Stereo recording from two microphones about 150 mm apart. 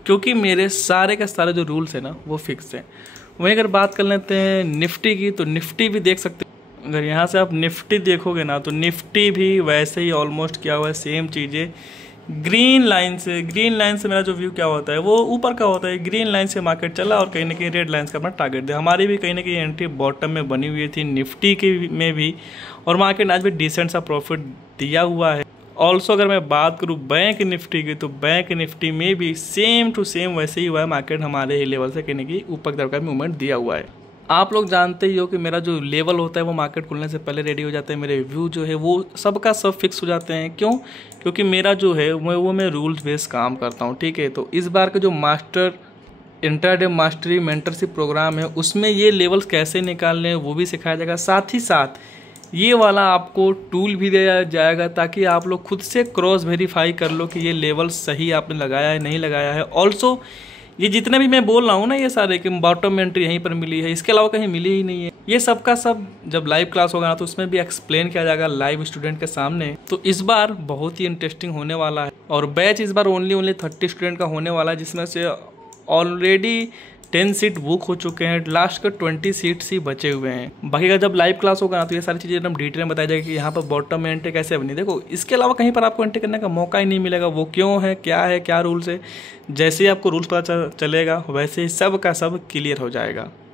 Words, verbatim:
क्योंकि मेरे सारे का सारे जो रूल्स है ना वो फिक्स हैं। वहीं अगर बात कर लेते हैं निफ्टी की, तो निफ्टी भी देख सकते हैं। अगर यहाँ से आप निफ्टी देखोगे ना तो निफ्टी भी वैसे ही ऑलमोस्ट क्या हुआ है, सेम चीज़ें ग्रीन लाइन से ग्रीन लाइन से मेरा जो व्यू क्या होता है वो ऊपर का होता है। ग्रीन लाइन से मार्केट चला और कहीं ना कहीं रेड लाइन का अपना टारगेट दिया। हमारी भी कहीं ना कहीं एंट्री बॉटम में बनी हुई थी निफ्टी के में भी, और मार्केट आज भी डिसेंट सा प्रॉफिट दिया हुआ है। ऑल्सो अगर मैं बात करूँ बैंक निफ्टी की, तो बैंक निफ्टी में भी सेम टू सेम वैसे ही हुआ है। मार्केट हमारे ही लेवल से कहीं ना कहीं ऊपर की तरफ का मूवमेंट दिया हुआ है। आप लोग जानते ही हो कि मेरा जो लेवल होता है वो मार्केट खुलने से पहले रेडी हो जाता है। मेरे व्यू जो है वो सबका सब फिक्स हो जाते हैं। क्यों? क्योंकि मेरा जो है वो वो मैं रूल्स बेस्ड काम करता हूँ, ठीक है। तो इस बार का जो master intraday mastery mentorship programme है उसमें ये लेवल्स कैसे निकालने हैं वो भी सिखाया जाएगा। साथ ही साथ ये वाला आपको टूल भी दिया जाएगा ताकि आप लोग खुद से क्रॉस वेरीफाई कर लो कि ये लेवल सही आपने लगाया है नहीं लगाया है। ऑल्सो ये जितने भी मैं बोल रहा हूँ ना ये सारे कि बॉटम एंट्री यहीं पर मिली है, इसके अलावा कहीं मिली ही नहीं है, ये सब का सब जब लाइव क्लास होगा ना तो उसमें भी एक्सप्लेन किया जाएगा लाइव स्टूडेंट के सामने। तो इस बार बहुत ही इंटरेस्टिंग होने वाला है। और बैच इस बार ओनली ओनली थर्टी स्टूडेंट का होने वाला है, जिसमें से ऑलरेडी टेन सीट बुक हो चुके हैं। लास्ट का ट्वेंटी सीट्स ही बचे हुए हैं। बाकी का जब लाइव क्लास होगा ना तो ये सारी चीज़ें एकदम डिटेल में बताई जाएगी कि यहाँ पर बॉटम में एंट्री कैसे बनी। देखो इसके अलावा कहीं पर आपको एंट्री करने का मौका ही नहीं मिलेगा। वो क्यों है, क्या है, क्या रूल्स है, जैसे ही आपको रूल्स पता चलेगा वैसे ही सब का सब क्लियर हो जाएगा।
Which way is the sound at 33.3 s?
10° right (ahead or behind).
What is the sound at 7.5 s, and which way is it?
Speech, 15° right (ahead or behind).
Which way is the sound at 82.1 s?
Centre (ahead or behind).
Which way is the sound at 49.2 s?
Centre (ahead or behind).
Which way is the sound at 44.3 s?
15° right (ahead or behind).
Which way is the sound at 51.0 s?
15° right (ahead or behind).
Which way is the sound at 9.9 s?
15° right (ahead or behind).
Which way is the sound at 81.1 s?
10° right (ahead or behind).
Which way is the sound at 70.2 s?
5° left (ahead or behind).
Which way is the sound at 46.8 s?
20° right (ahead or behind).